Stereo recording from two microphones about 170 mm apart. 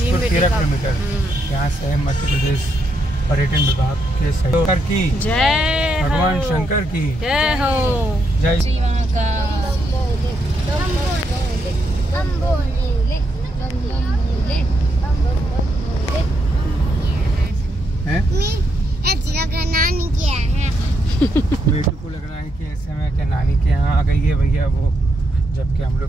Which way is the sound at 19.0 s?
70° right (ahead or behind).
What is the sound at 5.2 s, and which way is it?
Speech, 5° left (ahead or behind).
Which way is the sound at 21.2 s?
10° left (ahead or behind).